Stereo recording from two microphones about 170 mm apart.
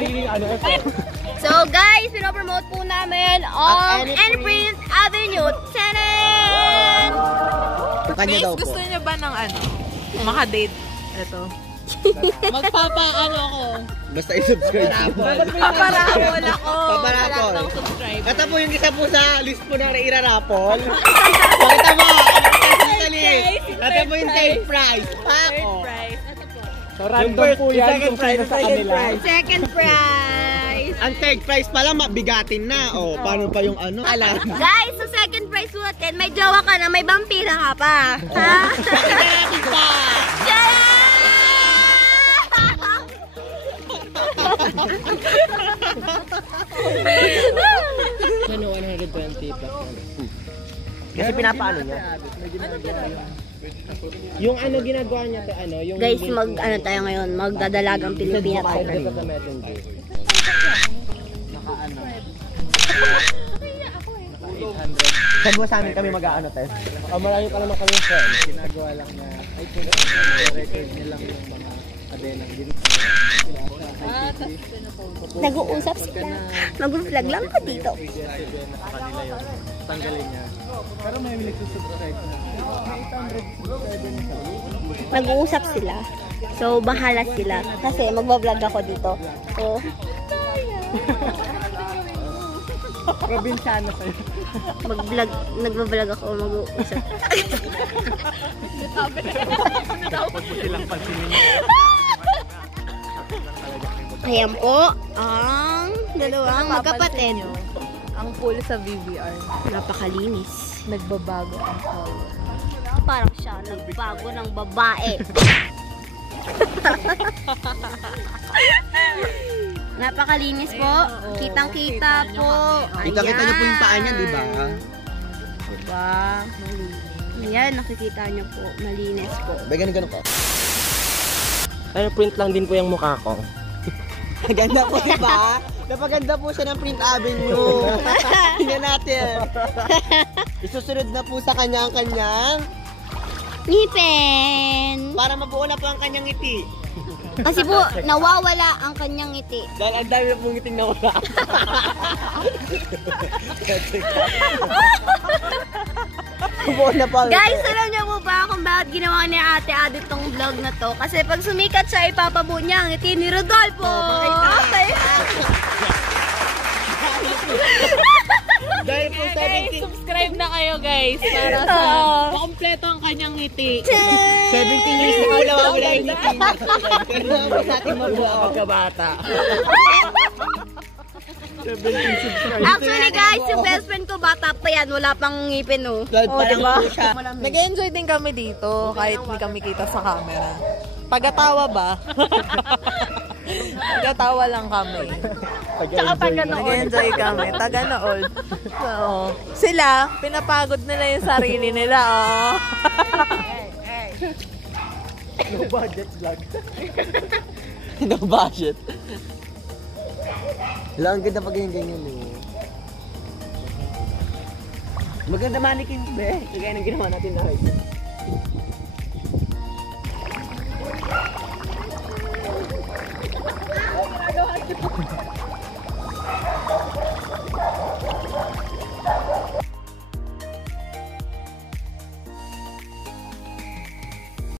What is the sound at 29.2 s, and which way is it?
Speech, 60° left (ahead or behind).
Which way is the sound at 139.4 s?
15° left (ahead or behind).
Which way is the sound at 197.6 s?
15° right (ahead or behind).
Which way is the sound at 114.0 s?
10° right (ahead or behind).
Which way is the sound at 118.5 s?
70° right (ahead or behind).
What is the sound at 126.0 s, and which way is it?
A woman's voice, 75° right (ahead or behind).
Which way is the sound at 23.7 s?
65° right (ahead or behind).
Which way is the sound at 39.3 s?
40° right (ahead or behind).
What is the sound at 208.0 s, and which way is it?
A man's voice, centre (ahead or behind).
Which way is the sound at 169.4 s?
10° left (ahead or behind).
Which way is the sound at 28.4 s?
15° left (ahead or behind).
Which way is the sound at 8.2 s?
20° right (ahead or behind).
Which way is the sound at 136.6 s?
30° right (ahead or behind).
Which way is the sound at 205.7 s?
50° left (ahead or behind).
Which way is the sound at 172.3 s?
40° left (ahead or behind).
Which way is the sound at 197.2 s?
10° left (ahead or behind).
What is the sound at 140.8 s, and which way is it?
Speech, 10° right (ahead or behind).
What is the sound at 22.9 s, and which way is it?
Music, 75° right (ahead or behind).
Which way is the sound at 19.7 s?
55° right (ahead or behind).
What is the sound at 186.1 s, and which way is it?
Speech, 60° right (ahead or behind).